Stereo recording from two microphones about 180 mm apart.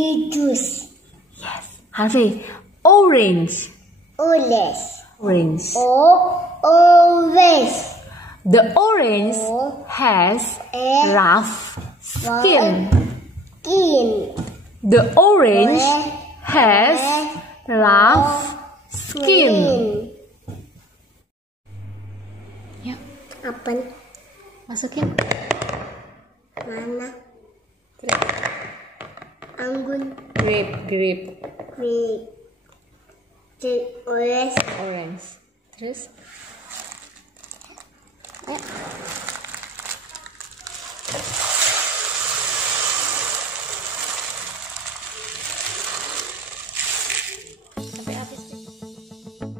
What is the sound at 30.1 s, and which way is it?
Speech, 5° right (ahead or behind).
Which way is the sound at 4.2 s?
15° left (ahead or behind).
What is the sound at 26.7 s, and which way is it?
A woman's voice, 10° left (ahead or behind).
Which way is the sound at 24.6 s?
25° right (ahead or behind).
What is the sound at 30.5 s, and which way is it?
Speech, 30° right (ahead or behind).